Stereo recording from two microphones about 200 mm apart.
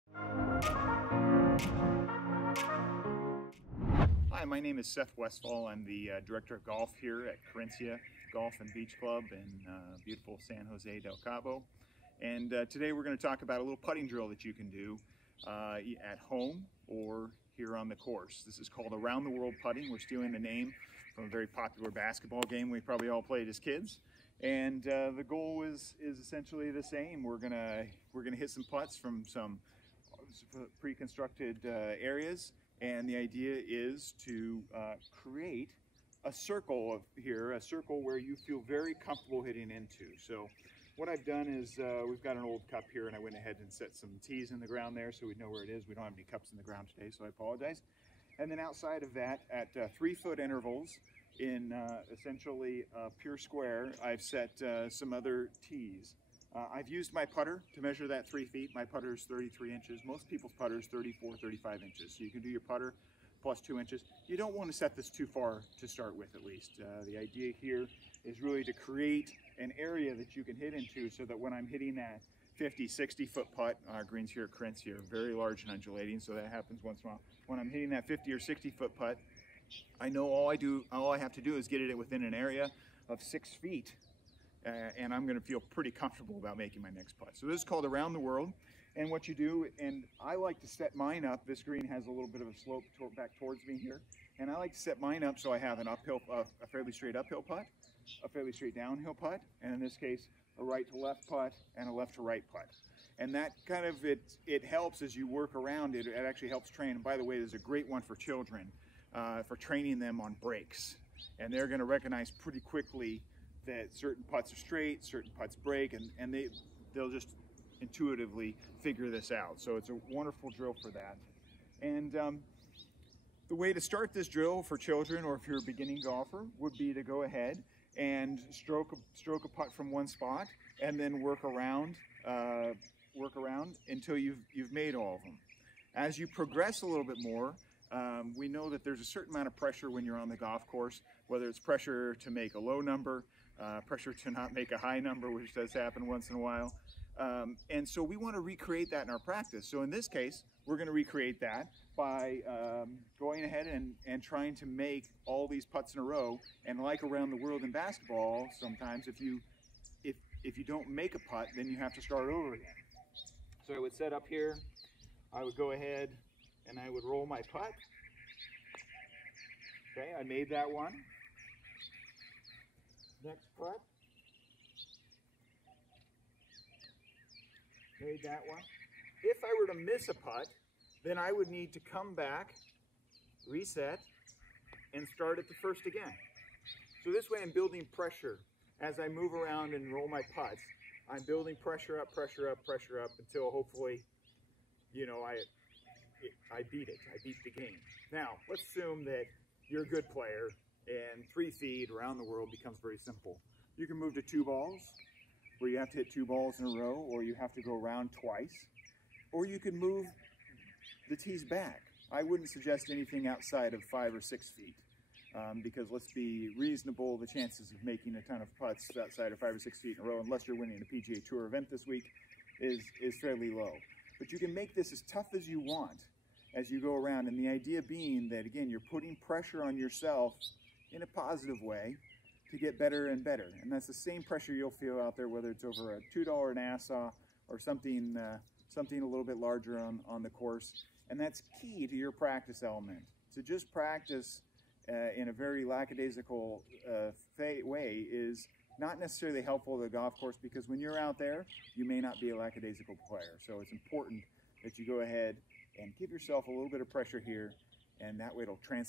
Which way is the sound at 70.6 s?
Centre (ahead or behind).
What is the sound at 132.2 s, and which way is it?
Speech, 5° right (ahead or behind).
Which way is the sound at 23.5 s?
Centre (ahead or behind).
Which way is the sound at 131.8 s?
15° left (ahead or behind).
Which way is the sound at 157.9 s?
20° left (ahead or behind).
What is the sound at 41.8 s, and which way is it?
Speech, 15° right (ahead or behind).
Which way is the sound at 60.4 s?
5° right (ahead or behind).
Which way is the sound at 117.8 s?
Centre (ahead or behind).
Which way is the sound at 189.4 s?
10° left (ahead or behind).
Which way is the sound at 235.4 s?
15° left (ahead or behind).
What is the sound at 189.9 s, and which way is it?
A man's voice, centre (ahead or behind).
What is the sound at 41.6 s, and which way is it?
Speech, centre (ahead or behind).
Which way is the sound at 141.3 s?
Centre (ahead or behind).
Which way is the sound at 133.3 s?
5° right (ahead or behind).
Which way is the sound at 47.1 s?
5° right (ahead or behind).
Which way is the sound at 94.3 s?
5° right (ahead or behind).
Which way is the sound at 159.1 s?
5° right (ahead or behind).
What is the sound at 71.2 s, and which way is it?
Speech, 5° right (ahead or behind).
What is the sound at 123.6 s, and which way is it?
Speech, centre (ahead or behind).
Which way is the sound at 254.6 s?
15° left (ahead or behind).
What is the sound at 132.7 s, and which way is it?
Speech, 25° right (ahead or behind).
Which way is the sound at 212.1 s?
15° left (ahead or behind).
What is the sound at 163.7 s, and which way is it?
Speech, centre (ahead or behind).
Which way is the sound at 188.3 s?
10° left (ahead or behind).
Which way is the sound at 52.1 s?
Centre (ahead or behind).